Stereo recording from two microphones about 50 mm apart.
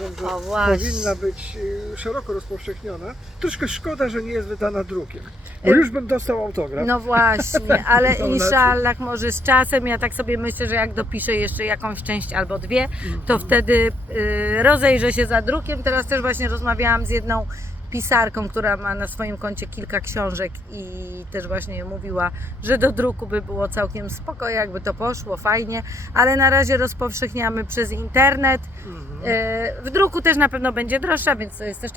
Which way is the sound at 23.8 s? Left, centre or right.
Right.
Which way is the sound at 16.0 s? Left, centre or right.
Right.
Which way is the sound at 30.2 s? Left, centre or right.
Right.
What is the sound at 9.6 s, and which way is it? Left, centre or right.
Speech, right.